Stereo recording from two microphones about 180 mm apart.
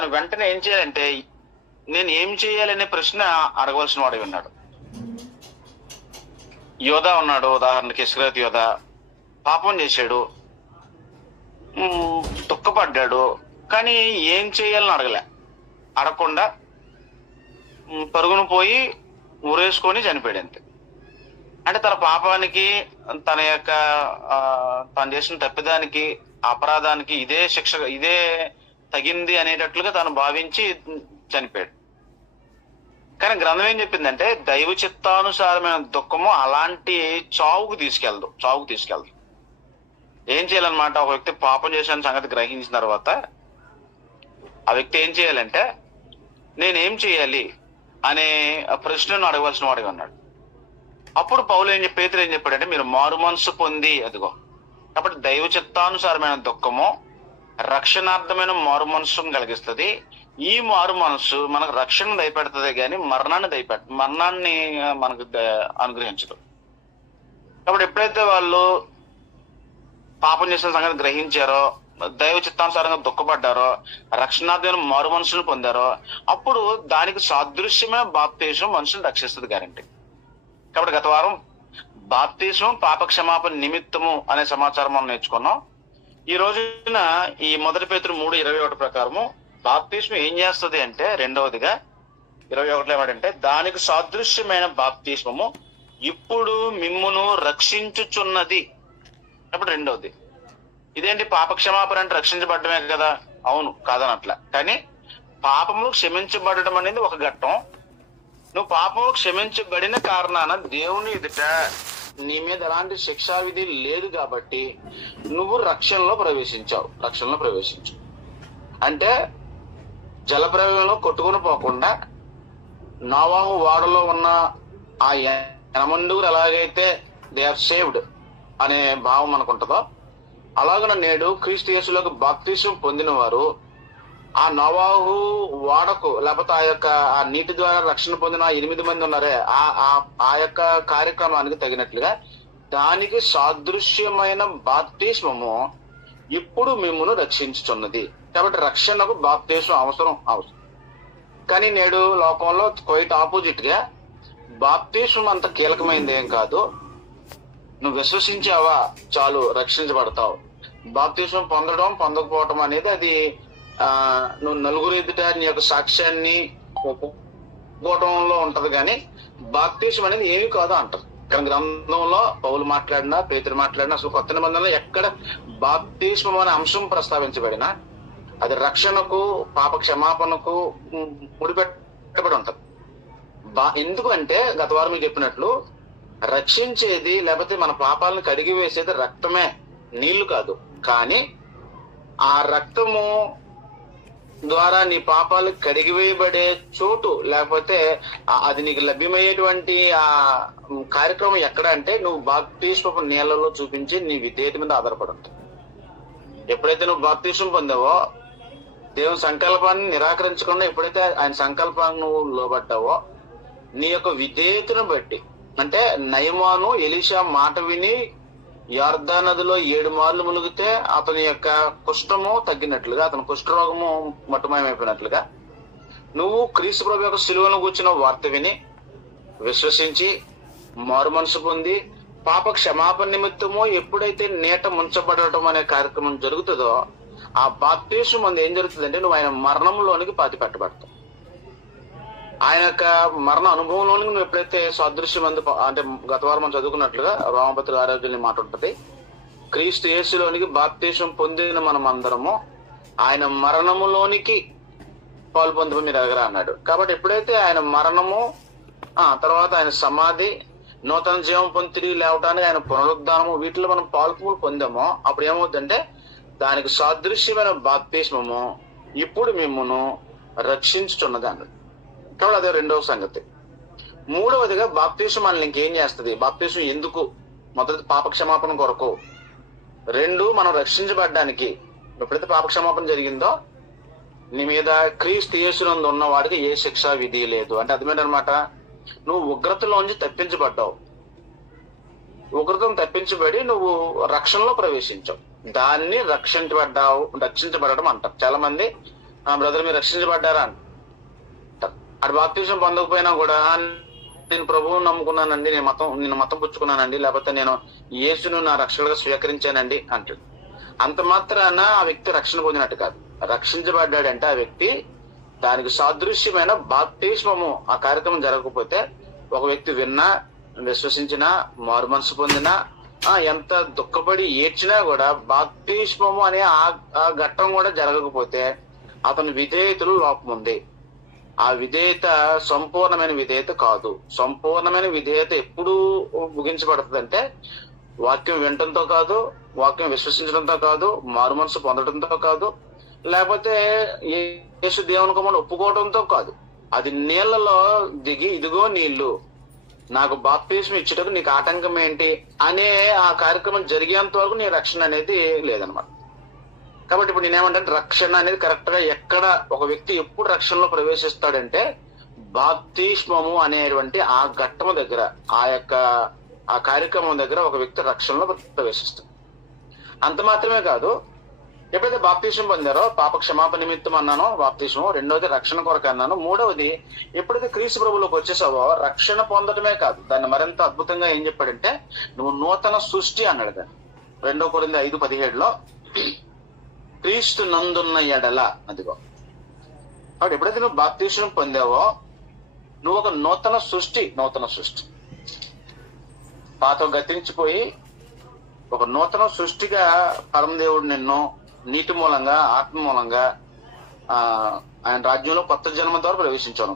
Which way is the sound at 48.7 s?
45° left (ahead or behind).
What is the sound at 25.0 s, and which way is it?
Speech, 45° left (ahead or behind).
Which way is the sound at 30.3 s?
45° left (ahead or behind).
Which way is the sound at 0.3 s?
45° left (ahead or behind).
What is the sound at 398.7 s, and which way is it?
A man's voice, 25° right (ahead or behind).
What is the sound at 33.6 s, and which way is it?
Speech, 45° left (ahead or behind).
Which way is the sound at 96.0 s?
45° left (ahead or behind).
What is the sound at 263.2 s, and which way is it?
A man's voice, 25° right (ahead or behind).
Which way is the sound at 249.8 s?
25° right (ahead or behind).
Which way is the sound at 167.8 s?
25° right (ahead or behind).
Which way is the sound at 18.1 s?
45° left (ahead or behind).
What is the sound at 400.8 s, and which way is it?
A man's voice, 25° right (ahead or behind).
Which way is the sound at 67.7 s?
45° left (ahead or behind).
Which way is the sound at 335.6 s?
30° left (ahead or behind).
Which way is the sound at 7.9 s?
45° left (ahead or behind).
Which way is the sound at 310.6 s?
20° right (ahead or behind).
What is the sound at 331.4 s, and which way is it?
A man's voice, 25° right (ahead or behind).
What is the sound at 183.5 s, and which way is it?
A man's voice, 25° right (ahead or behind).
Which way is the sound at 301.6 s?
25° right (ahead or behind).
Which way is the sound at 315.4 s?
25° right (ahead or behind).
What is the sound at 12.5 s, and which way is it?
Music, 45° left (ahead or behind).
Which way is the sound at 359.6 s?
25° right (ahead or behind).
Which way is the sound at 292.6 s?
25° right (ahead or behind).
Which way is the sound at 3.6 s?
45° left (ahead or behind).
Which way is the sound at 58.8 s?
45° left (ahead or behind).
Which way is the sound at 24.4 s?
10° left (ahead or behind).